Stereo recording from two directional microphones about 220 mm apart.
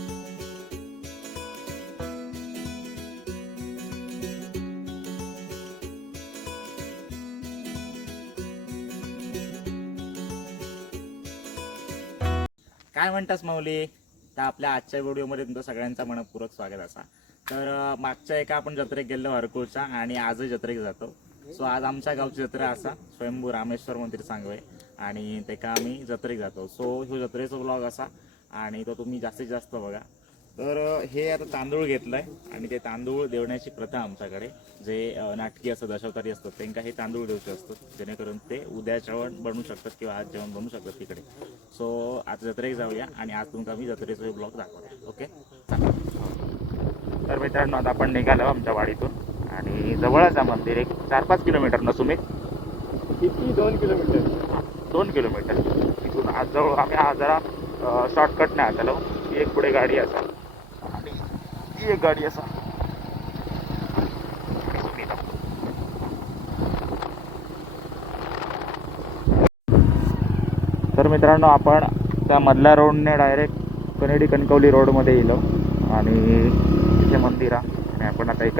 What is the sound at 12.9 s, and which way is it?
Speech, 25° left (ahead or behind).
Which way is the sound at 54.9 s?
5° left (ahead or behind).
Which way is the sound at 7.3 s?
Centre (ahead or behind).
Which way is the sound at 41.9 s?
30° left (ahead or behind).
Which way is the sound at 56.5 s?
5° left (ahead or behind).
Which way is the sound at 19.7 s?
25° left (ahead or behind).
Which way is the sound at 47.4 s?
5° left (ahead or behind).